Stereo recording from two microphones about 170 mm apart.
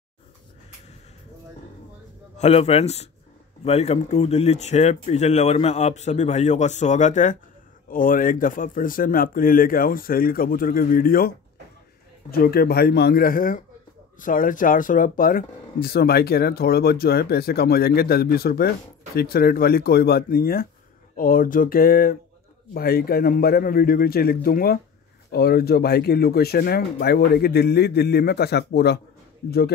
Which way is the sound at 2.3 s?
40° left (ahead or behind).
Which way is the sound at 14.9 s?
55° left (ahead or behind).